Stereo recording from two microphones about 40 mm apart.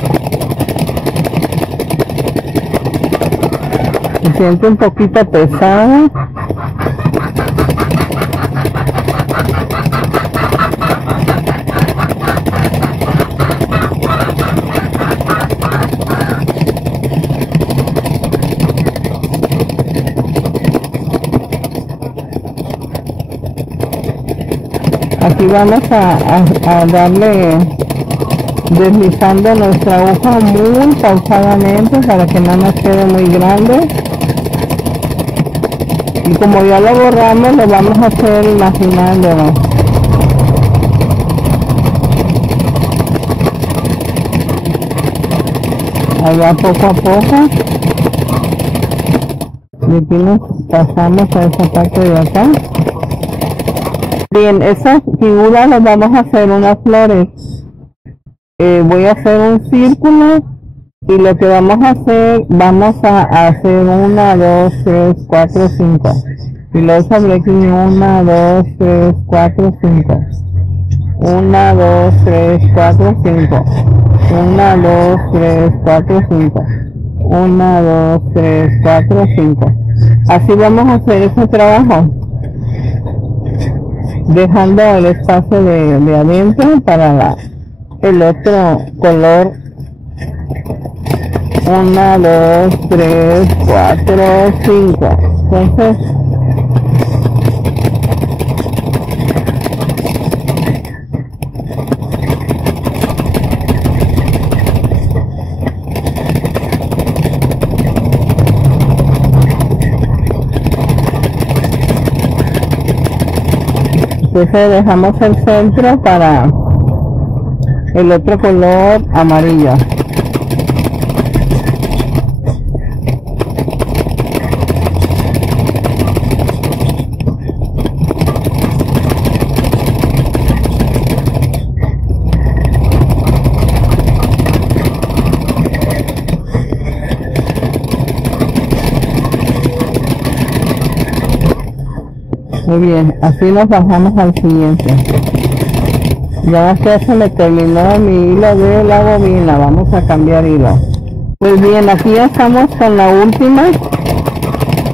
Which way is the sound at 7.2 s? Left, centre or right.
Centre.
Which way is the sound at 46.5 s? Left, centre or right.
Centre.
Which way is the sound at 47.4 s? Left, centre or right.
Centre.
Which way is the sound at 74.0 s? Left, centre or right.
Centre.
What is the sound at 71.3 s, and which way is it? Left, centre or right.
Speech, left.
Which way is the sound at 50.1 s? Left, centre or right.
Centre.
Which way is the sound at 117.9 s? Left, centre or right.
Left.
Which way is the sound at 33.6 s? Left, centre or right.
Centre.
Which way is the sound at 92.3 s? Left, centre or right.
Left.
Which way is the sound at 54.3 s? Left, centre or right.
Left.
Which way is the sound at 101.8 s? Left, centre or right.
Centre.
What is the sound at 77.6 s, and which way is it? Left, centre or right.
Speech, left.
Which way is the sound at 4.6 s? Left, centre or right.
Left.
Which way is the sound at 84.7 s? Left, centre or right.
Left.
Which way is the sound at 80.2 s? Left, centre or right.
Left.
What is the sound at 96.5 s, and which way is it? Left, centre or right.
Vehicle, centre.